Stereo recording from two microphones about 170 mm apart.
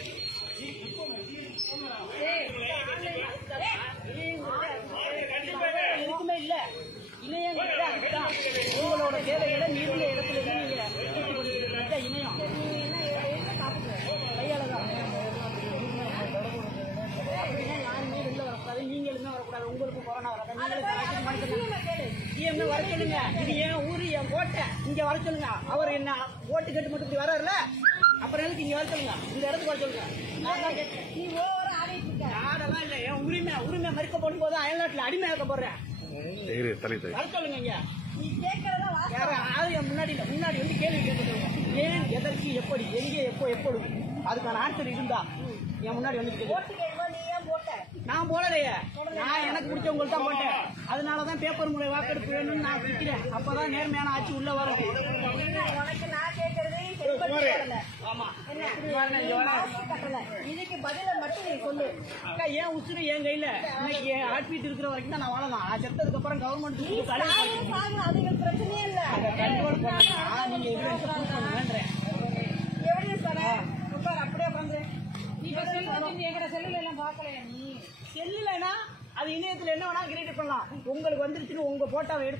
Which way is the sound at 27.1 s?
Centre (ahead or behind).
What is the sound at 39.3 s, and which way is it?
A man's voice, 5° left (ahead or behind).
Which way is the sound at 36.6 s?
5° left (ahead or behind).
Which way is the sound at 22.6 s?
25° right (ahead or behind).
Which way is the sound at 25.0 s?
Centre (ahead or behind).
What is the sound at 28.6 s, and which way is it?
A man's voice, centre (ahead or behind).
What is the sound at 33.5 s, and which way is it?
A man's voice, centre (ahead or behind).